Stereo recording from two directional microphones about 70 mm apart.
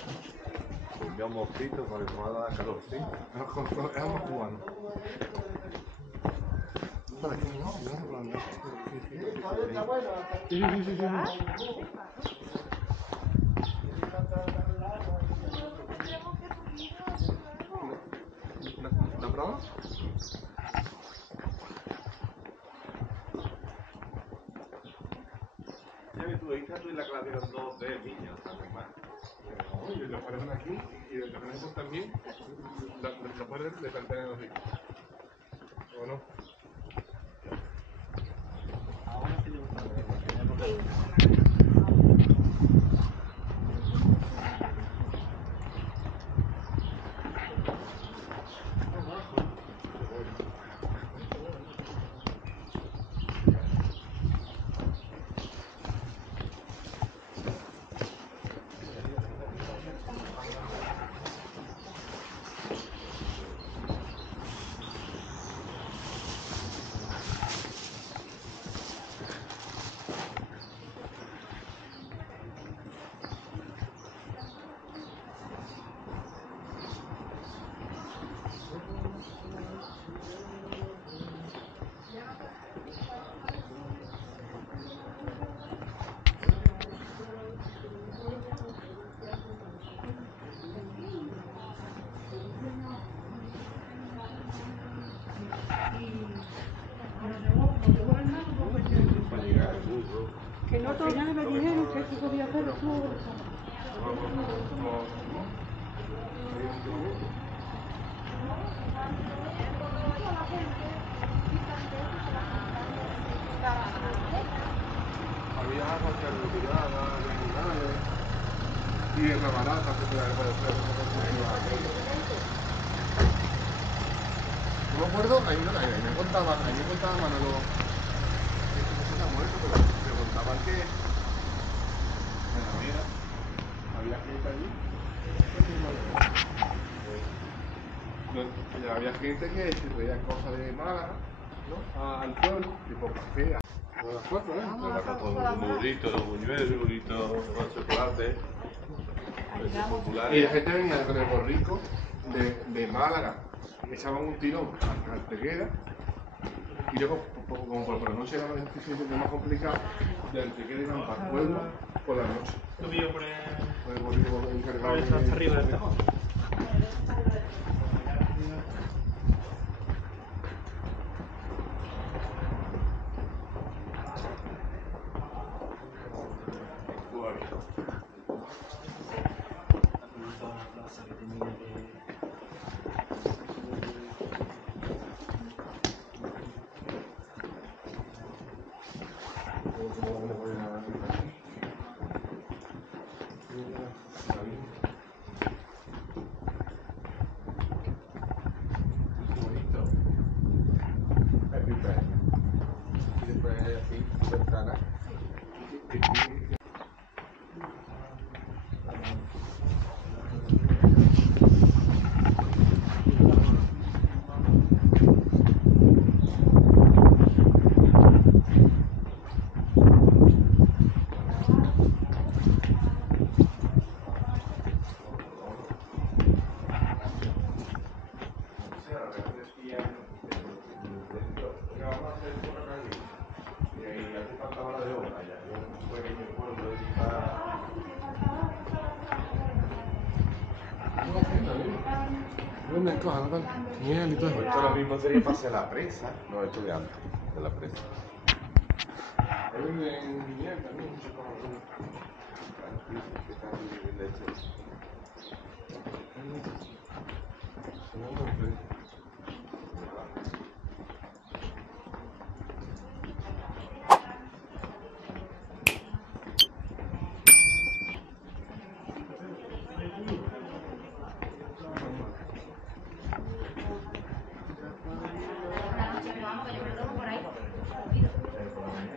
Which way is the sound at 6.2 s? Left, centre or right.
Right.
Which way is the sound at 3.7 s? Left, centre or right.
Right.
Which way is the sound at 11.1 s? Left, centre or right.
Centre.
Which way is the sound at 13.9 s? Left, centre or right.
Right.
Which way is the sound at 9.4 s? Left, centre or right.
Right.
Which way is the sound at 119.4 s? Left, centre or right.
Right.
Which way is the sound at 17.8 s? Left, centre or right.
Right.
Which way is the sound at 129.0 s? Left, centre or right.
Right.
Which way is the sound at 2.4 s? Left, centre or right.
Right.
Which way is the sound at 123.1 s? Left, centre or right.
Right.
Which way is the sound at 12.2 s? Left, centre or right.
Right.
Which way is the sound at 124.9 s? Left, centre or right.
Right.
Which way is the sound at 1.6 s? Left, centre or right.
Right.